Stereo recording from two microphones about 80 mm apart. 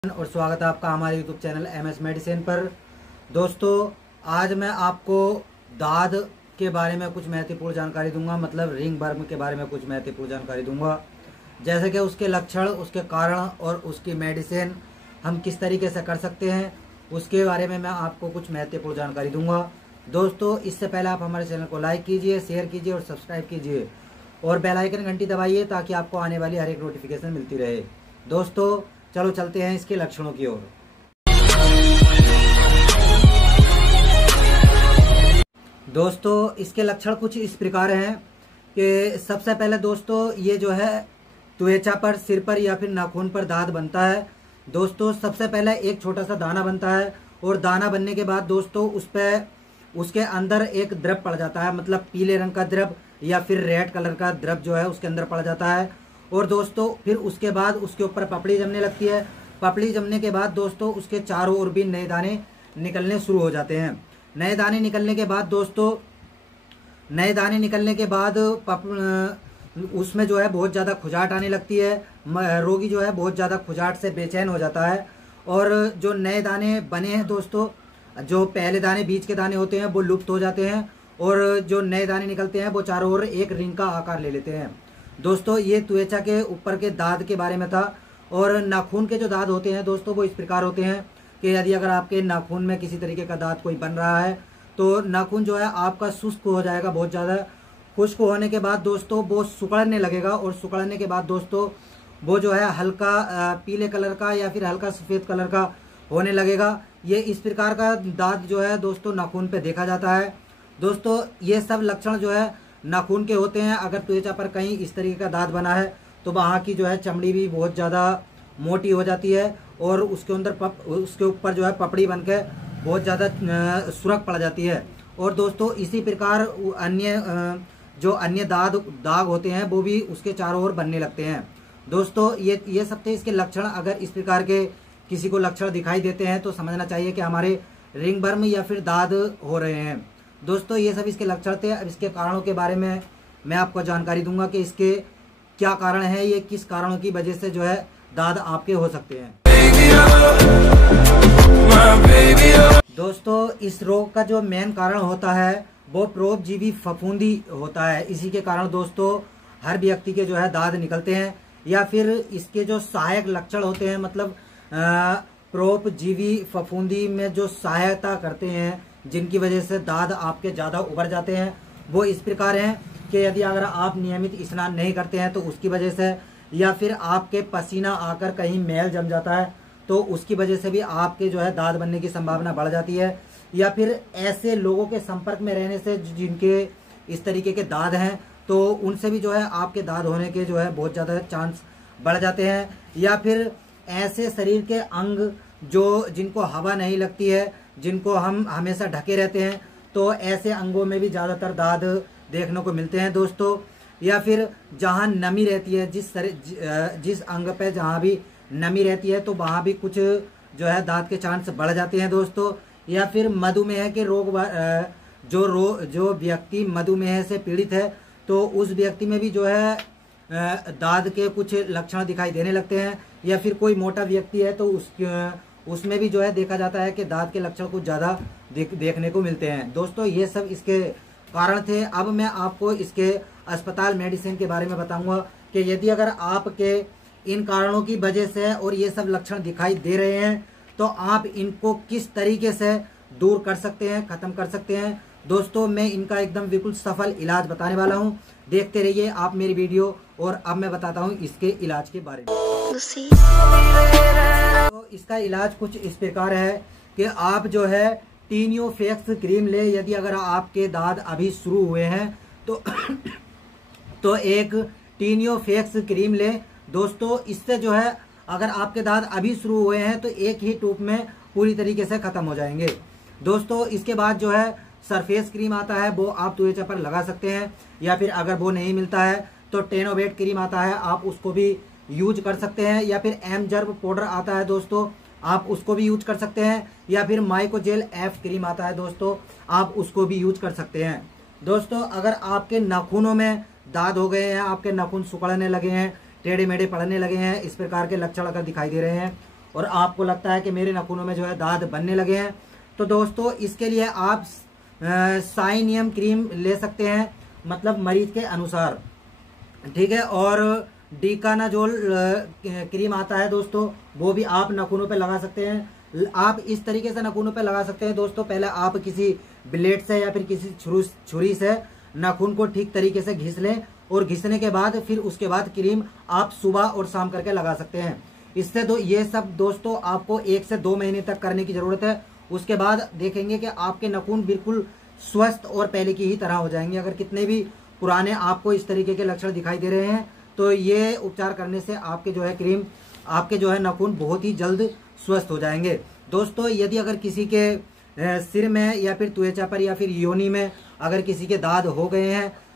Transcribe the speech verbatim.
और स्वागत है आपका हमारे YouTube channel M S medicine पर। दोस्तों आज मैं आपको दाद के बारे में कुछ महत्वपूर्ण जानकारी दूंगा, मतलब रिंग वर्म के बारे में कुछ महत्वपूर्ण जानकारी दूंगा, जैसे कि उसके लक्षण, उसके कारण और उसकी मेडिसिन हम किस तरीके से कर सकते हैं, उसके बारे में मैं आपको कुछ महत्वपूर्ण जानकारी दूंगा। दोस्तों इससे पहले आप हमारे चैनल को लाइक कीजिए, शेयर कीजिए और सब्सक्राइब कीजिए और बेल आइकन घंटी दबाइए ताकि आपको आने वाली हर एक नोटिफिकेशन मिलती रहे। दोस्तों चलो चलते हैं इसके लक्षणों की ओर। दोस्तों इसके लक्षण कुछ इस प्रकार हैं कि सबसे पहले दोस्तों ये जो है त्वचा पर, सिर पर या फिर नाखून पर दाद बनता है। दोस्तों सबसे पहले एक छोटा सा दाना बनता है और दाना बनने के बाद दोस्तों उस पर उसके अंदर एक द्रव पड़ जाता है, मतलब पीले रंग का द्रव या फिर रेड कलर का द्रव जो है उसके अंदर पड़ जाता है। और दोस्तों फिर उसके बाद उसके ऊपर पपड़ी जमने लगती है। पपड़ी जमने के बाद दोस्तों उसके चारों ओर भी नए दाने निकलने शुरू हो जाते हैं। नए दाने निकलने के बाद दोस्तों नए दाने निकलने के बाद उसमें जो है बहुत ज़्यादा खुजाट आने लगती है। रोगी जो है बहुत ज़्यादा खुजाट से बेचैन हो जाता है। और जो नए दाने बने हैं दोस्तों, जो पहले दाने बीच के दाने होते हैं वो लुप्त हो जाते हैं और जो नए दाने निकलते हैं वो चारों ओर एक रिंग का आकार ले लेते हैं। दोस्तों ये त्वचा के ऊपर के दाद के बारे में था। और नाखून के जो दाद होते हैं दोस्तों वो इस प्रकार होते हैं कि यदि अगर आपके नाखून में किसी तरीके का दाद कोई बन रहा है तो नाखून जो है आपका शुष्क हो जाएगा, बहुत ज़्यादा खुश्क होने के बाद दोस्तों वो सुकड़ने लगेगा और सुकड़ने के बाद दोस्तों वो जो है हल्का पीले कलर का या फिर हल्का सफ़ेद कलर का होने लगेगा। ये इस प्रकार का दाद जो है दोस्तों नाखून पे देखा जाता है। दोस्तों ये सब लक्षण जो है नाखून के होते हैं। अगर त्वचा पर कहीं इस तरीके का दाद बना है तो वहाँ की जो है चमड़ी भी बहुत ज़्यादा मोटी हो जाती है और उसके अंदर पप उसके ऊपर जो है पपड़ी बन के बहुत ज़्यादा सुरख पड़ जाती है। और दोस्तों इसी प्रकार अन्य जो अन्य दाद दाग होते हैं वो भी उसके चारों ओर बनने लगते हैं। दोस्तों ये ये सब थे इसके लक्षण। अगर इस प्रकार के किसी को लक्षण दिखाई देते हैं तो समझना चाहिए कि हमारे रिंग वर्म या फिर दाद हो रहे हैं। दोस्तों ये सब इसके लक्षण थे। अब इसके कारणों के बारे में मैं आपको जानकारी दूंगा कि इसके क्या कारण है, ये किस कारणों की वजह से जो है दाद आपके हो सकते हैं। दोस्तों इस रोग का जो मेन कारण होता है वो परोपजीवी फफूंदी होता है। इसी के कारण दोस्तों हर व्यक्ति के जो है दाद निकलते हैं। या फिर इसके जो सहायक लक्षण होते हैं, मतलब परोपजीवी फफूंदी में जो सहायता करते हैं जिनकी वजह से दाद आपके ज़्यादा उभर जाते हैं, वो इस प्रकार हैं कि यदि अगर आप नियमित स्नान नहीं करते हैं तो उसकी वजह से, या फिर आपके पसीना आकर कहीं मैल जम जाता है तो उसकी वजह से भी आपके जो है दाद बनने की संभावना बढ़ जाती है। या फिर ऐसे लोगों के संपर्क में रहने से जिनके इस तरीके के दाद हैं तो उनसे भी जो है आपके दाद होने के जो है बहुत ज़्यादा चांस बढ़ जाते हैं। या फिर ऐसे शरीर के अंग जो जिनको हवा नहीं लगती है, जिनको हम हमेशा ढके रहते हैं, तो ऐसे अंगों में भी ज़्यादातर दाद देखने को मिलते हैं दोस्तों। या फिर जहाँ नमी रहती है, जिस शरीर जिस अंग पे जहाँ भी नमी रहती है तो वहाँ भी कुछ जो है दाद के चांस बढ़ जाते हैं दोस्तों। या फिर मधुमेह के रोग जो रो जो व्यक्ति मधुमेह से पीड़ित है तो उस व्यक्ति में भी जो है दाद के कुछ लक्षण दिखाई देने लगते हैं। या फिर कोई मोटा व्यक्ति है तो उस उसमें भी जो है देखा जाता है कि दाद के लक्षण कुछ ज़्यादा देख, देखने को मिलते हैं दोस्तों। ये सब इसके कारण थे। अब मैं आपको इसके अस्पताल मेडिसिन के बारे में बताऊंगा कि यदि अगर आपके इन कारणों की वजह से और ये सब लक्षण दिखाई दे रहे हैं तो आप इनको किस तरीके से दूर कर सकते हैं, ख़त्म कर सकते हैं दोस्तों। मैं इनका एकदम बिल्कुल सफल इलाज बताने वाला हूं। देखते रहिए आप मेरी वीडियो और अब मैं बताता हूं इसके इलाज के बारे में। तो इसका इलाज कुछ इस प्रकार है कि आप जो है टीनियोफेक्स क्रीम ले। यदि अगर आपके दाद अभी शुरू हुए हैं तो तो एक टीनियोफेक्स क्रीम ले दोस्तों। इससे जो है अगर आपके दाद अभी शुरू हुए हैं तो एक ही टूप में पूरी तरीके से खत्म हो जाएंगे दोस्तों। इसके बाद जो है सरफेस क्रीम आता है, वो आप त्वचा पर लगा सकते हैं। या फिर अगर वो नहीं मिलता है तो टेनोवेट क्रीम आता है, आप उसको भी यूज कर सकते हैं। या फिर एमजर्ब पाउडर आता है दोस्तों, आप उसको भी यूज कर सकते हैं। या फिर माइकोजेल एफ क्रीम आता है दोस्तों, आप उसको भी यूज कर सकते हैं दोस्तों। अगर आपके नाखूनों में दाद हो गए हैं, आपके नाखून सुकड़ने लगे हैं, टेढ़े मेढ़े पड़ने लगे हैं, इस प्रकार के लक्षण अगर दिखाई दे रहे हैं और आपको लगता है कि मेरे नाखूनों में जो है दाद बनने लगे हैं तो दोस्तों इसके लिए आप साइनियम क्रीम ले सकते हैं, मतलब मरीज के अनुसार, ठीक है। और डीकानाजोल क्रीम आता है दोस्तों, वो भी आप नाखूनों पे लगा सकते हैं। आप इस तरीके से नाखूनों पे लगा सकते हैं दोस्तों। पहले आप किसी ब्लेड से या फिर किसी छुरी से नाखून को ठीक तरीके से घिस लें और घिसने के बाद फिर उसके बाद क्रीम आप सुबह और शाम करके लगा सकते हैं। इससे तो ये सब दोस्तों आपको एक से दो महीने तक करने की जरूरत है। उसके बाद देखेंगे कि आपके नाखून बिल्कुल स्वस्थ और पहले की ही तरह हो जाएंगे। अगर कितने भी पुराने आपको इस तरीके के लक्षण दिखाई दे रहे हैं तो ये उपचार करने से आपके जो है क्रीम आपके जो है नाखून बहुत ही जल्द स्वस्थ हो जाएंगे दोस्तों। यदि अगर किसी के सिर में या फिर त्वचा पर या फिर योनि में अगर किसी के दाद हो गए हैं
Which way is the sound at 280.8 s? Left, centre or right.
Centre.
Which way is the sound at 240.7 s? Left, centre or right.
Centre.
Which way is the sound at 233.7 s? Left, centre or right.
Left.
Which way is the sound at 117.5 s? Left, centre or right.
Centre.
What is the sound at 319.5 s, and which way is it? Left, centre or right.
Speech, centre.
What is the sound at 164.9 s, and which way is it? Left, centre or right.
Speech, centre.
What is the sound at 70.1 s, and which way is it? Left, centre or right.
Speech, centre.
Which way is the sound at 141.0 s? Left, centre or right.
Centre.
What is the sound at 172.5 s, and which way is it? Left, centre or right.
Speech, centre.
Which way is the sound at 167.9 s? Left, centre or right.
Left.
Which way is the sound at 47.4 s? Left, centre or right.
Centre.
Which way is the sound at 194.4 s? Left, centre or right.
Centre.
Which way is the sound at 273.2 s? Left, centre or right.
Centre.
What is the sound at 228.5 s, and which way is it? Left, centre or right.
Speech, centre.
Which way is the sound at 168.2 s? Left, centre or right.
Centre.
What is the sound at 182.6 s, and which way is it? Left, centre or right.
Speech, centre.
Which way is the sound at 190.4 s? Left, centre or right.
Centre.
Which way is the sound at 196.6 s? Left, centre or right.
Centre.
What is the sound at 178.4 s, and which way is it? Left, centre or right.
Speech, left.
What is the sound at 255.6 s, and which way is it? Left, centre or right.
Speech, centre.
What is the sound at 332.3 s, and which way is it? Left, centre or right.
Speech, centre.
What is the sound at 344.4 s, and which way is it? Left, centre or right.
Speech, centre.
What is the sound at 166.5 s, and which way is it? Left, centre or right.
Speech, centre.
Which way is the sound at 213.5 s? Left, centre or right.
Centre.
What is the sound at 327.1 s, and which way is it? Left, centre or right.
Speech, centre.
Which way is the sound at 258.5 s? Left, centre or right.
Centre.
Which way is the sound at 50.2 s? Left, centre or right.
Centre.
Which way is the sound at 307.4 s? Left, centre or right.
Left.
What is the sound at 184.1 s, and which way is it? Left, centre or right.
Speech, left.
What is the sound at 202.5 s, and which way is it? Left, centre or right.
Speech, centre.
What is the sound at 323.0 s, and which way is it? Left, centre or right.
A woman's voice, centre.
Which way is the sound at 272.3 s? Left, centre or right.
Centre.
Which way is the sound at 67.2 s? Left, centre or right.
Centre.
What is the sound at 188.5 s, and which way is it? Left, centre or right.
Speech, centre.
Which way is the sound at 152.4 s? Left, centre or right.
Centre.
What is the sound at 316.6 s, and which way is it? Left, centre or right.
A woman's voice, centre.